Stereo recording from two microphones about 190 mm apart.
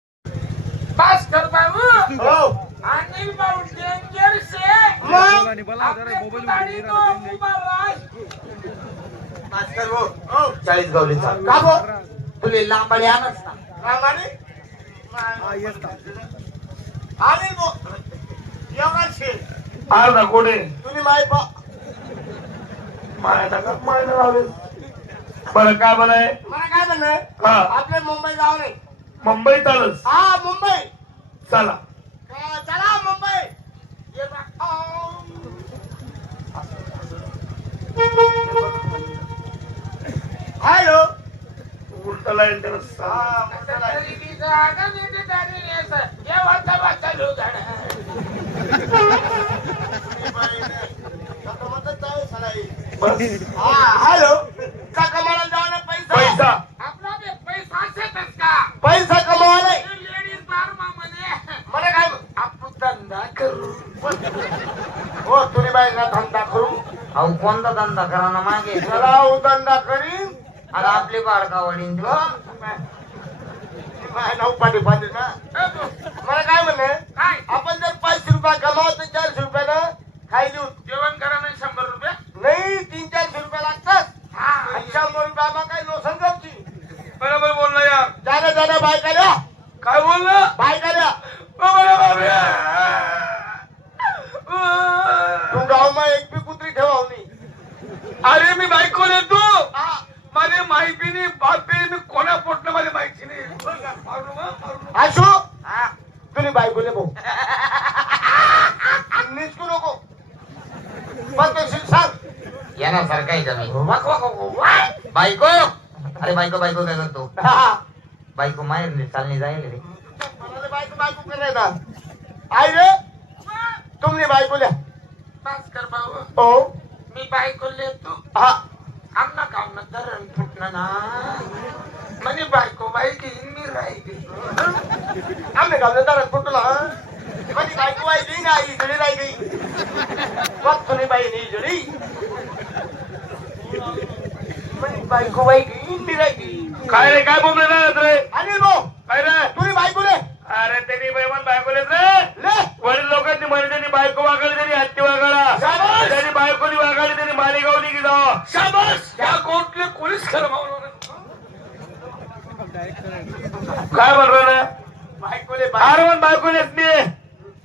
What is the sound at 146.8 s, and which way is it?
A man's voice, 5° left (ahead or behind).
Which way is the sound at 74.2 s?
10° left (ahead or behind).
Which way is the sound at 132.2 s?
5° left (ahead or behind).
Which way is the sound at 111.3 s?
Centre (ahead or behind).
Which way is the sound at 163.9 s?
5° left (ahead or behind).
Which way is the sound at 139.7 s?
60° left (ahead or behind).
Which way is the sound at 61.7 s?
10° left (ahead or behind).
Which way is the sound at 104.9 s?
5° right (ahead or behind).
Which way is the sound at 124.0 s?
10° left (ahead or behind).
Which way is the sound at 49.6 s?
60° left (ahead or behind).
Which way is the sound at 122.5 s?
5° left (ahead or behind).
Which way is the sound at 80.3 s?
10° left (ahead or behind).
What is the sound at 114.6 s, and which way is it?
Quack, 5° left (ahead or behind).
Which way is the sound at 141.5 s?
5° left (ahead or behind).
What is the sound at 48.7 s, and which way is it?
Chatter, 60° left (ahead or behind).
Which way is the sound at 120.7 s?
5° left (ahead or behind).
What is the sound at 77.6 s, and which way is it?
Music, 10° left (ahead or behind).